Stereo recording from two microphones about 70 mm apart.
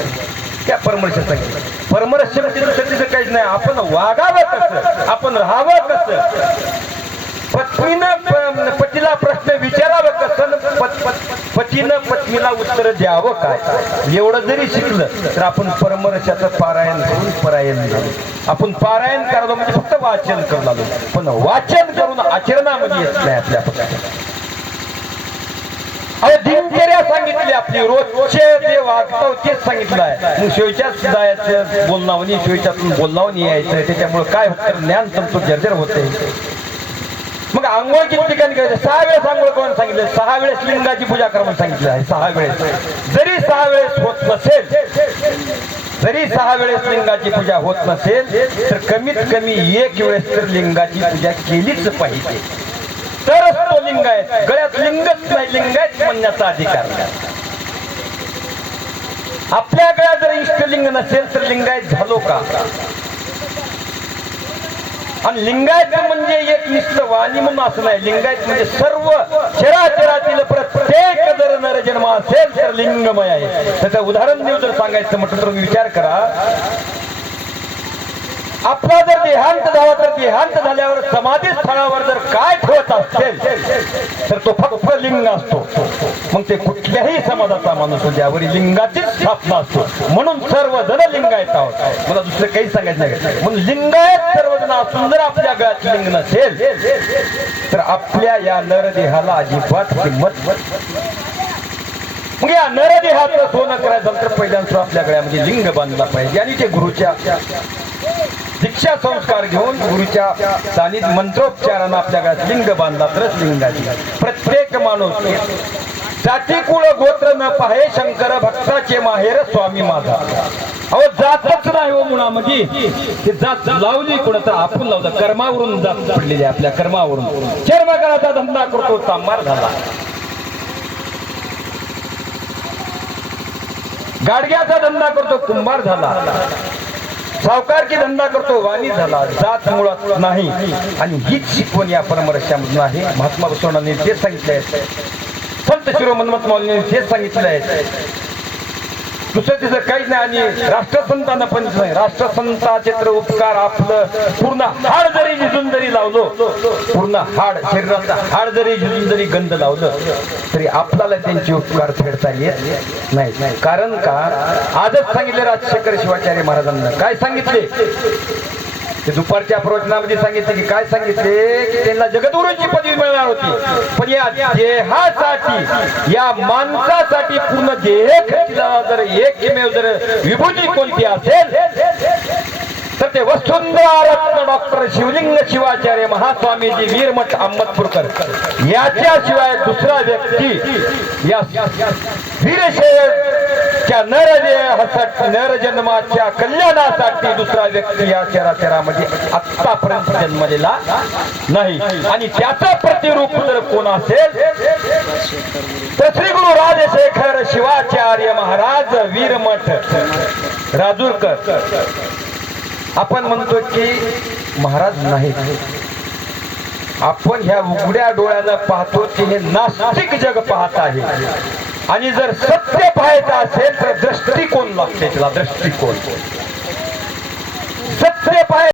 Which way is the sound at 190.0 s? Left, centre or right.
Right.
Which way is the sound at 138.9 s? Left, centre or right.
Right.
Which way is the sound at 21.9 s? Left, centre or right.
Right.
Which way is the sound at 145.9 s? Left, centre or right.
Right.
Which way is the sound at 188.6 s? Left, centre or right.
Right.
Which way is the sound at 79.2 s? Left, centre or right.
Right.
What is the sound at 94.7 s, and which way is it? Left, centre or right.
Speech, right.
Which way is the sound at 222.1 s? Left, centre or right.
Right.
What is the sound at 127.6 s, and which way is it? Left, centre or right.
A man's voice, right.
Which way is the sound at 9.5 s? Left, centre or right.
Right.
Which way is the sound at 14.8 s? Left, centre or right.
Right.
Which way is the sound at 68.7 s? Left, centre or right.
Right.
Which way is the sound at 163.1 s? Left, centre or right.
Right.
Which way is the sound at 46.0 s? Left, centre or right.
Right.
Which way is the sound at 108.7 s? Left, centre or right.
Right.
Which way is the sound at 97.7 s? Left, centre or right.
Right.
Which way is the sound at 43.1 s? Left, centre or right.
Right.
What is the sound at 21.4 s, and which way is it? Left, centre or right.
Speech, right.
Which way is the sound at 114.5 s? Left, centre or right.
Right.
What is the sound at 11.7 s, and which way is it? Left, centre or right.
Speech, right.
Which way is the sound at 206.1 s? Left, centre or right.
Right.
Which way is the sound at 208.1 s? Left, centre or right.
Right.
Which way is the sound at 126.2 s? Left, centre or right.
Right.